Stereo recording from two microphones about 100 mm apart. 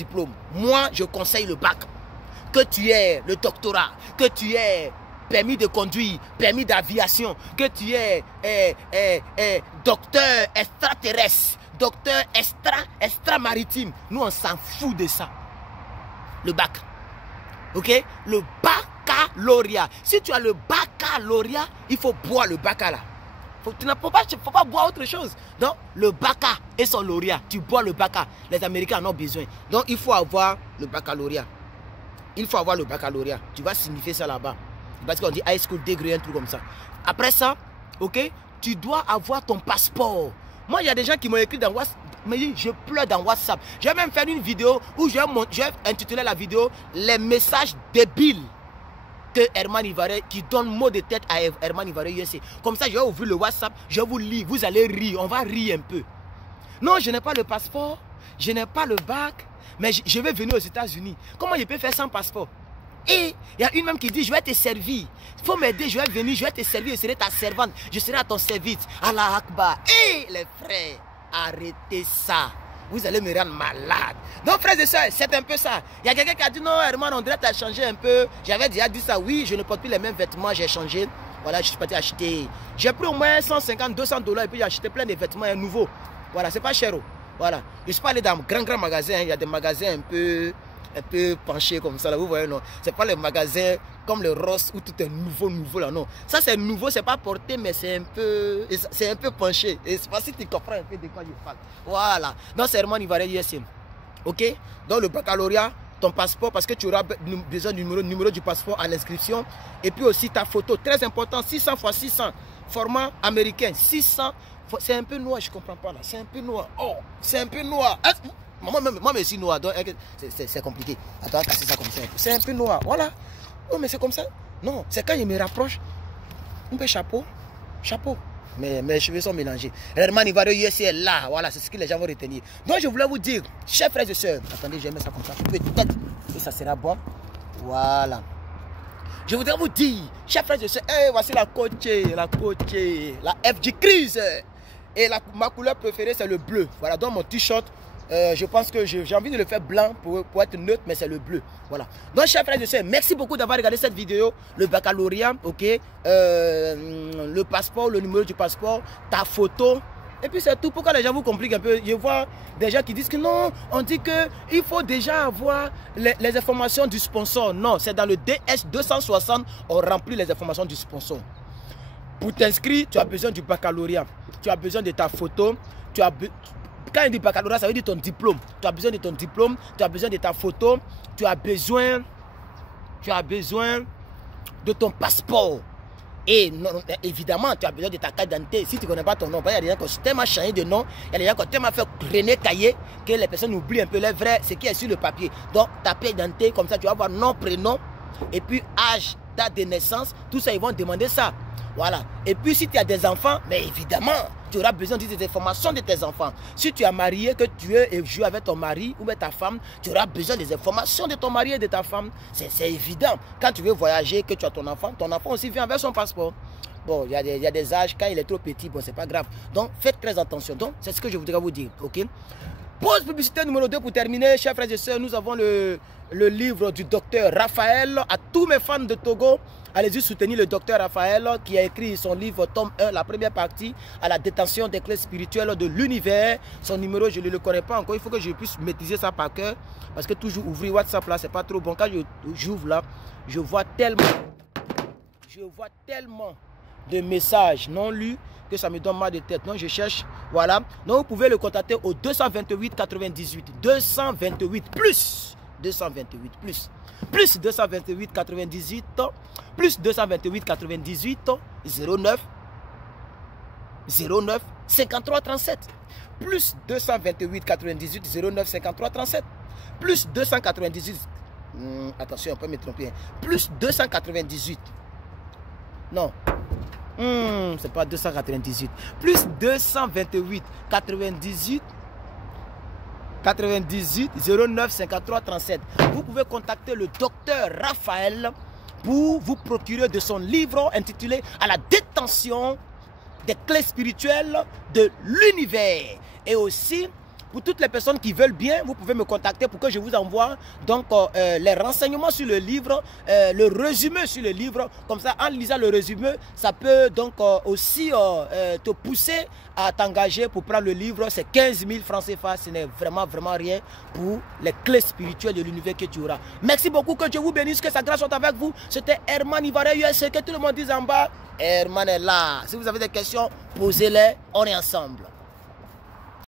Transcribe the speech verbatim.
diplôme. Moi, je conseille le bac. Que tu aies le doctorat, que tu aies permis de conduire, permis d'aviation, que tu aies eh, eh, eh, docteur extraterrestre, docteur extra, extra maritime. Nous, on s'en fout de ça. Le bac. Ok? Le baccalauréat. Si tu as le baccalauréat, il faut boire le baccalauréat. Faut, tu ne faut pas, faut pas boire autre chose. Donc, le baccalauréat et son lauréat. Tu bois le baccalauréat. Les Américains en ont besoin. Donc, il faut avoir le baccalauréat. Il faut avoir le baccalauréat. Tu vas signifier ça là-bas. Parce qu'on dit high school degree, un truc comme ça. Après ça, ok, tu dois avoir ton passeport. Moi, il y a des gens qui m'ont écrit dans WhatsApp. Mais je pleure dans WhatsApp. Je vais même faire une vidéo où je vais intituler la vidéo les messages débiles que Herman Ivaré, qui donne mot de tête à Herman Ivaré U S A. Comme ça, je vais ouvrir le WhatsApp, je vous lis, vous allez rire, on va rire un peu. Non, je n'ai pas le passeport, je n'ai pas le bac, mais je vais venir aux États-Unis. Comment je peux faire sans passeport? Et il y a une même qui dit, je vais te servir. Il faut m'aider, je vais venir, je vais te servir, je serai ta servante, je serai à ton service. Allah Akbar. Et les frères, arrêtez ça. Vous allez me rendre malade. Donc, frères et sœurs, c'est un peu ça. Il y a quelqu'un qui a dit, non, Herman, on dirait que tu as changé un peu. J'avais déjà dit ça, oui, je ne porte plus les mêmes vêtements, j'ai changé. Voilà, je suis parti acheter. J'ai pris au moins cent cinquante, deux cents dollars et puis j'ai acheté plein de vêtements nouveaux. Voilà, c'est pas cher. Voilà. Je ne suis pas allé dans un grand, grand magasin. Il y a des magasins un peu, un peu penchés comme ça, là, vous voyez, non. C'est pas les magasins comme le Ross où tout est nouveau, nouveau, là, non. Ça, c'est nouveau, c'est pas porté, mais c'est un peu, c'est un peu penché. Et c'est pas si tu comprends un peu de quoi je parle. Voilà. Donc, c'est Herman Ivaré U S A. Ok? Donc, le baccalauréat, ton passeport, parce que tu auras besoin du numéro, numéro du passeport à l'inscription. Et puis aussi ta photo, très important, six cents par six cents, format américain, six cents. C'est un peu noir, je ne comprends pas là. C'est un peu noir. Oh, c'est un peu noir. Moi, moi, moi, je suis noir, donc c'est compliqué. Attends, casser ça comme ça. C'est un peu noir. Voilà. Oh, mais c'est comme ça. Non, c'est quand il me rapproche. Un peu chapeau. Chapeau. Mais mes cheveux sont mélangés. Herman Ivaré U S A est là. Voilà, c'est ce que les gens vont retenir. Donc, je voulais vous dire, chers frères et sœurs, attendez, je vais mettre ça comme ça. Peut-être que ça sera bon. Voilà. Je voudrais vous dire, chers frères et sœurs, hey, voici la coach, la coach, la F G Crise. Et la, ma couleur préférée, c'est le bleu. Voilà, dans mon t-shirt, euh, je pense que j'ai envie de le faire blanc pour, pour être neutre, mais c'est le bleu. Voilà. Donc, chers frères et sœurs, merci beaucoup d'avoir regardé cette vidéo. Le baccalauréat, ok, euh, le passeport, le numéro du passeport, ta photo. Et puis c'est tout. Pourquoi les gens vous compliquent un peu? Je vois des gens qui disent que non, on dit qu'il faut déjà avoir les, les informations du sponsor. Non, c'est dans le D S deux cent soixante, on remplit les informations du sponsor. Pour t'inscrire, tu as besoin du baccalauréat. Tu as besoin de ta photo. Tu as be... Quand il dit baccalauréat, ça veut dire ton diplôme. Tu as besoin de ton diplôme. Tu as besoin de ta photo. Tu as besoin Tu as besoin de ton passeport. Et non, évidemment, tu as besoin de ta carte d'identité. Si tu ne connais pas ton nom, il y a des gens qui ont tellement changé de nom, il y a des gens qui ont tellement fait traîner cahier que les personnes oublient un peu les vrais, ce qui est sur le papier. Donc, ta carte d'identité, comme ça, tu vas avoir nom, prénom, et puis âge, date de naissance, tout ça, ils vont demander ça. Voilà. Et puis, si tu as des enfants, mais évidemment, tu auras besoin de des informations de tes enfants. Si tu es marié, que tu es et joues avec ton mari ou avec ta femme, tu auras besoin des informations de ton mari et de ta femme. C'est évident. Quand tu veux voyager, que tu as ton enfant, ton enfant aussi vient avec son passeport. Bon, il y, y a des âges, quand il est trop petit, bon, c'est pas grave. Donc, faites très attention. Donc, c'est ce que je voudrais vous dire. Ok? Pause publicité numéro deux pour terminer, chers frères et sœurs. Nous avons le, le livre du docteur Raphaël. À tous mes fans de Togo, allez-y soutenir le docteur Raphaël qui a écrit son livre tome un, la première partie, à la détention des clés spirituelles de l'univers. Son numéro, je ne le connais pas encore. Il faut que je puisse maîtriser ça par cœur. Parce que toujours ouvrir WhatsApp là, c'est pas trop bon. Quand j'ouvre là, je vois tellement, je vois tellement de messages non lus que ça me donne mal de tête. Donc je cherche, voilà. Donc vous pouvez le contacter au deux cent vingt-huit quatre-vingt-dix-huit. deux cent vingt-huit plus deux cent vingt-huit plus. Plus deux cent vingt-huit quatre-vingt-dix-huit. Plus deux cent vingt-huit quatre-vingt-dix-huit. zéro neuf. zéro neuf cinquante-trois trente-sept. Plus deux cent vingt-huit quatre-vingt-dix-huit. zéro neuf cinquante-trois trente-sept. Plus deux cent quatre-vingt-dix-huit. Hum, attention, on peut me tromper. Plus deux cent quatre-vingt-dix-huit. Non. Hmm, c'est pas deux cent quatre-vingt-dix-huit. Plus deux cent vingt-huit quatre-vingt-dix-huit quatre-vingt-dix-huit zéro neuf cinquante-trois trente-sept. Vous pouvez contacter le docteur Raphaël pour vous procurer de son livre intitulé À la détention des clés spirituelles de l'univers. Et aussi, pour toutes les personnes qui veulent bien, vous pouvez me contacter pour que je vous envoie donc euh, les renseignements sur le livre, euh, le résumé sur le livre. Comme ça, en lisant le résumé, ça peut donc euh, aussi euh, euh, te pousser à t'engager pour prendre le livre. C'est quinze mille francs C F A. Ce n'est vraiment, vraiment rien pour les clés spirituelles de l'univers que tu auras. Merci beaucoup, que Dieu vous bénisse, que sa grâce soit avec vous. C'était Herman Ivaré U S A. Que tout le monde dise en bas, Herman est là. Si vous avez des questions, posez-les. On est ensemble.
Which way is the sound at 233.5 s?
70° right (ahead or behind).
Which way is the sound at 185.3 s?
Centre (ahead or behind).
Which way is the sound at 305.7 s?
75° right (ahead or behind).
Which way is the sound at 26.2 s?
5° right (ahead or behind).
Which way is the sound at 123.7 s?
5° left (ahead or behind).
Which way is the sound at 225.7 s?
75° right (ahead or behind).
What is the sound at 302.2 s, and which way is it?
Speech, 75° right (ahead or behind).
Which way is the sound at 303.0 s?
70° right (ahead or behind).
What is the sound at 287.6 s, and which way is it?
Speech, centre (ahead or behind).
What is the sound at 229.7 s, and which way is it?
Speech, 75° right (ahead or behind).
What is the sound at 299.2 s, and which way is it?
Speech, 75° right (ahead or behind).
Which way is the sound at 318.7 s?
10° left (ahead or behind).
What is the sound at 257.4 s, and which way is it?
Speech, 5° left (ahead or behind).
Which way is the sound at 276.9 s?
15° left (ahead or behind).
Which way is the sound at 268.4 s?
10° left (ahead or behind).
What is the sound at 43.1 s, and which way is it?
Speech, 5° right (ahead or behind).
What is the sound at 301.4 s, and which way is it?
Speech, centre (ahead or behind).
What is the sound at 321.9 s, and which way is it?
Speech, 5° right (ahead or behind).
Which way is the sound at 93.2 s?
10° left (ahead or behind).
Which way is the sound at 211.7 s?
15° left (ahead or behind).